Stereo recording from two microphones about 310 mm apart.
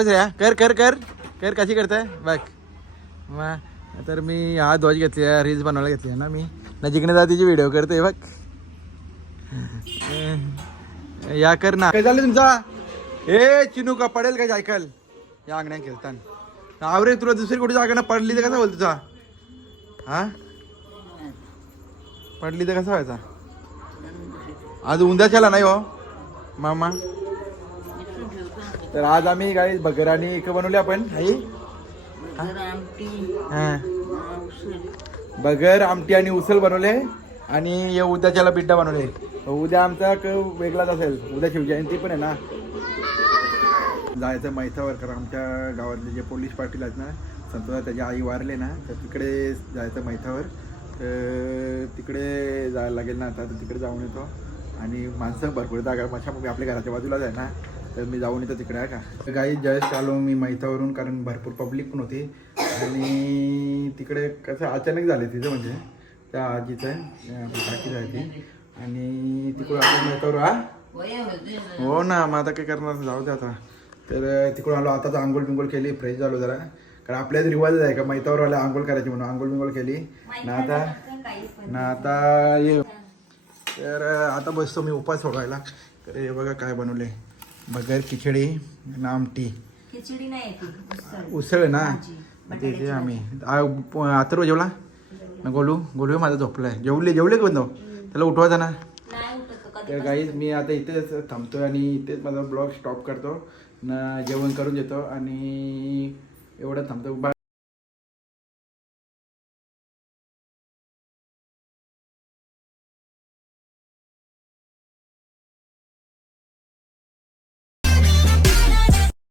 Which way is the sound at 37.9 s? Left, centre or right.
Centre.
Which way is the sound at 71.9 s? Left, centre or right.
Centre.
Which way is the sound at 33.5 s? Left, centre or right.
Centre.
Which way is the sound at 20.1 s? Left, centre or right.
Centre.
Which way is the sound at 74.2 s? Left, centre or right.
Centre.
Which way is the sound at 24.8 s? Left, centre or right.
Centre.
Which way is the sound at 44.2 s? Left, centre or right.
Centre.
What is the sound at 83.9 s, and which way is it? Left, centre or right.
A man's voice, centre.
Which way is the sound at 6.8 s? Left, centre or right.
Centre.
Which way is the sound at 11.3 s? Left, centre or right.
Centre.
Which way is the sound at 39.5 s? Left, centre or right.
Centre.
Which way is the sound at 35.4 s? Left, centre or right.
Centre.